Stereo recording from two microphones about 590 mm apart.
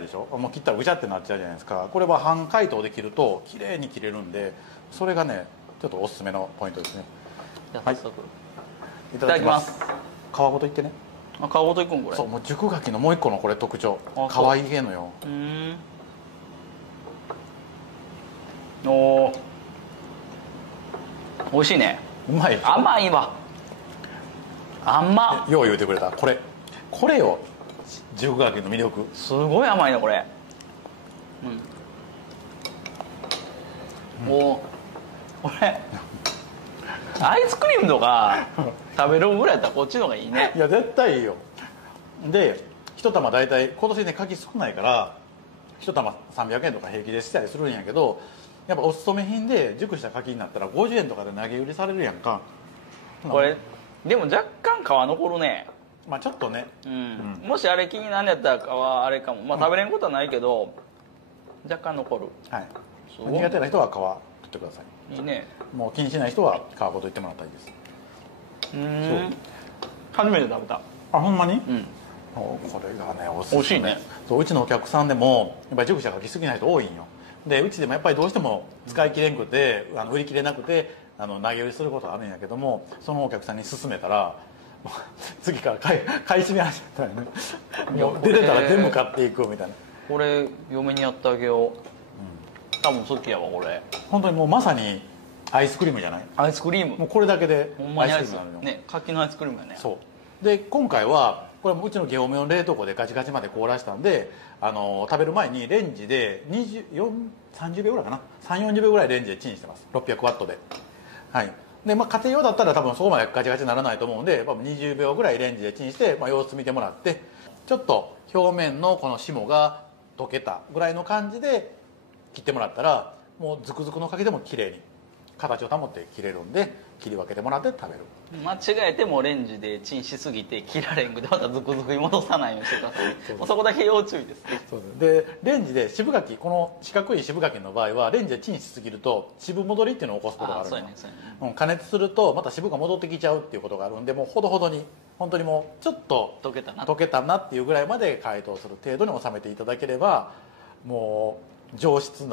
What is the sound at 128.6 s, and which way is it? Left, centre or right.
Speech, right.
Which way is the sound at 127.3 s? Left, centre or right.
Left.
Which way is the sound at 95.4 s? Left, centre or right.
Left.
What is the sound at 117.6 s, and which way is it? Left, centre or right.
A man's voice, left.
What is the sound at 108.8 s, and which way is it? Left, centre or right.
A man's voice, left.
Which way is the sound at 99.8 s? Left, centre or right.
Left.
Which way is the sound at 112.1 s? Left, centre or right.
Left.